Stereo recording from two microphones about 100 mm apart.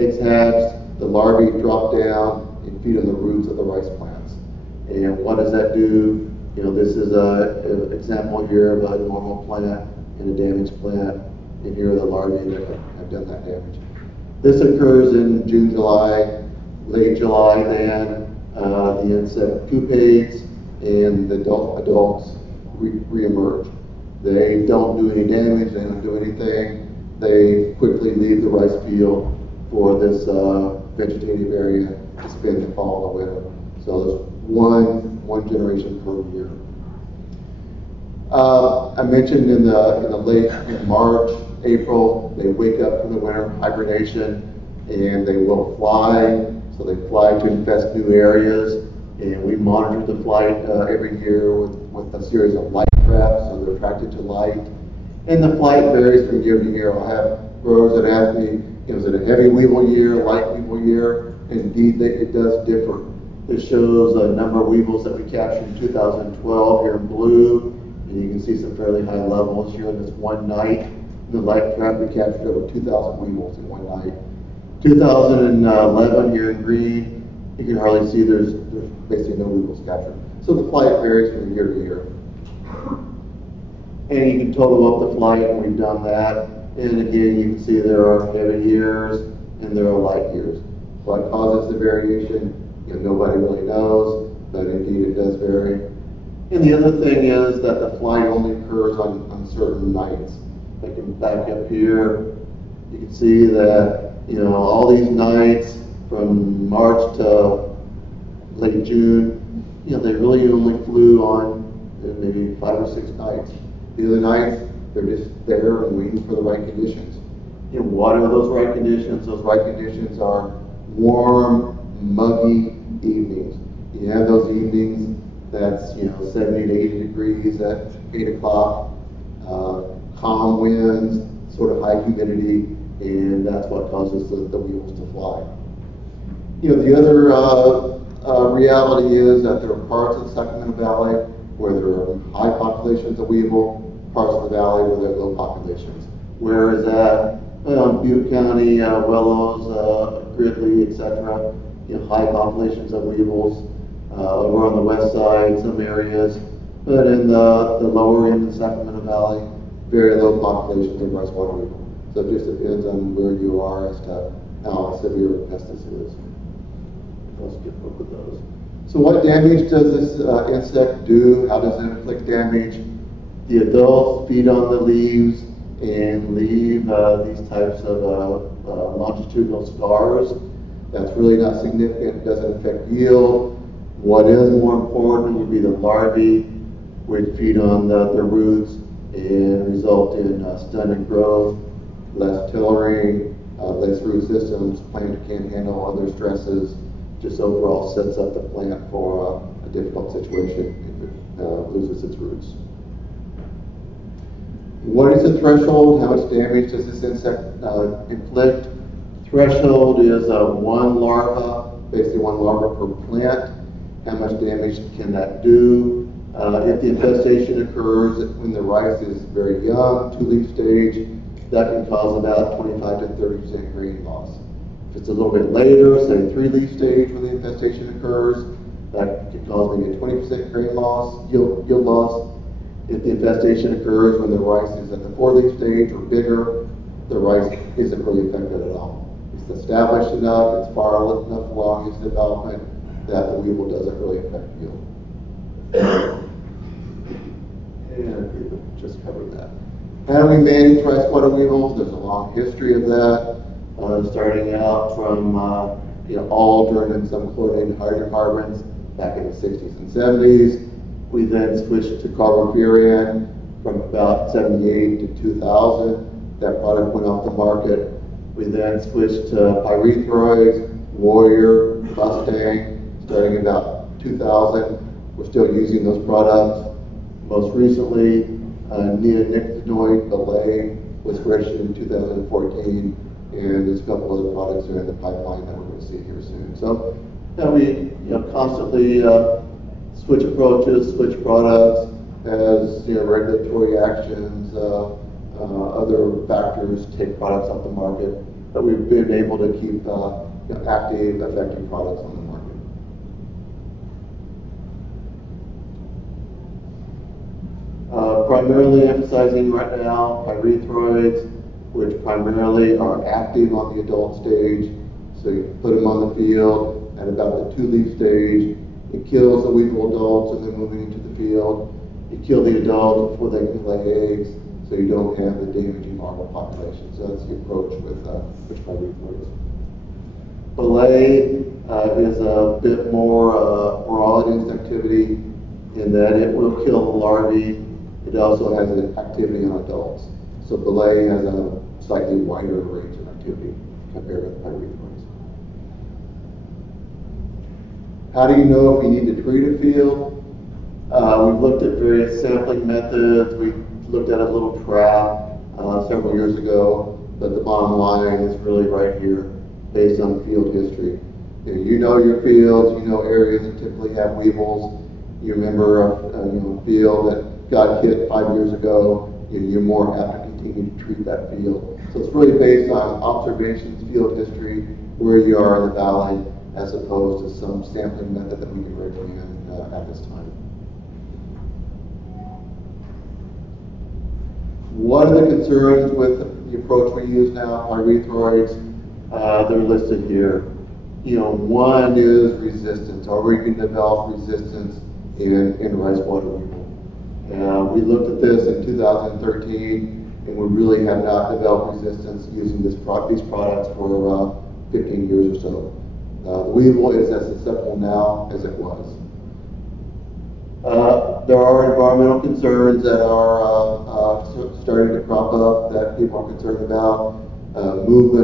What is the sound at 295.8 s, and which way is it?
A man's voice, 50° left (ahead or behind).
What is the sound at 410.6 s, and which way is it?
A man's voice, 50° left (ahead or behind).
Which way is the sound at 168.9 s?
50° left (ahead or behind).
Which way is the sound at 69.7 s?
50° left (ahead or behind).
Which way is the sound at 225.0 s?
50° left (ahead or behind).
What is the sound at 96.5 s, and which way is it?
A man's voice, 50° left (ahead or behind).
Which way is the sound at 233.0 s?
50° left (ahead or behind).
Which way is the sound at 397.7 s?
50° left (ahead or behind).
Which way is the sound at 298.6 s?
50° left (ahead or behind).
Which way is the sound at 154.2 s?
50° left (ahead or behind).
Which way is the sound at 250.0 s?
50° left (ahead or behind).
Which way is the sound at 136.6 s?
50° left (ahead or behind).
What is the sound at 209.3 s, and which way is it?
A man's voice, 50° left (ahead or behind).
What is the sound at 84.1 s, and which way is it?
A man's voice, 50° left (ahead or behind).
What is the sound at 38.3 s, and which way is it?
A man's voice, 55° left (ahead or behind).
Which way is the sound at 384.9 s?
50° left (ahead or behind).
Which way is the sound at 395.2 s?
50° left (ahead or behind).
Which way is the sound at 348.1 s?
55° left (ahead or behind).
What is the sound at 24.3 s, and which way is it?
A man's voice, 50° left (ahead or behind).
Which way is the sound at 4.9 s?
50° left (ahead or behind).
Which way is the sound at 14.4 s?
50° left (ahead or behind).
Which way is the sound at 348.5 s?
50° left (ahead or behind).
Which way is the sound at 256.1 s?
50° left (ahead or behind).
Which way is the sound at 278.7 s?
50° left (ahead or behind).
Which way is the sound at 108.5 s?
50° left (ahead or behind).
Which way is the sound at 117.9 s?
50° left (ahead or behind).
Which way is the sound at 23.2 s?
50° left (ahead or behind).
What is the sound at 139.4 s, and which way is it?
A man's voice, 50° left (ahead or behind).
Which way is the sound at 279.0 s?
50° left (ahead or behind).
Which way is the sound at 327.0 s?
50° left (ahead or behind).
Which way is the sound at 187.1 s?
50° left (ahead or behind).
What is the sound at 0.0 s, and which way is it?
A man's voice, 50° left (ahead or behind).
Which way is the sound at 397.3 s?
50° left (ahead or behind).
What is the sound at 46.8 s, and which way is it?
A man's voice, 50° left (ahead or behind).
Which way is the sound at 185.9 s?
50° left (ahead or behind).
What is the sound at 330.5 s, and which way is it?
A man's voice, 50° left (ahead or behind).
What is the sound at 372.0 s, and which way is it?
A man's voice, 50° left (ahead or behind).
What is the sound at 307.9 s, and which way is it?
A man's voice, 50° left (ahead or behind).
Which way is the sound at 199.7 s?
50° left (ahead or behind).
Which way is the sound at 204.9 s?
50° left (ahead or behind).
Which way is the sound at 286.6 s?
55° left (ahead or behind).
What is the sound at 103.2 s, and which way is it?
A man's voice, 50° left (ahead or behind).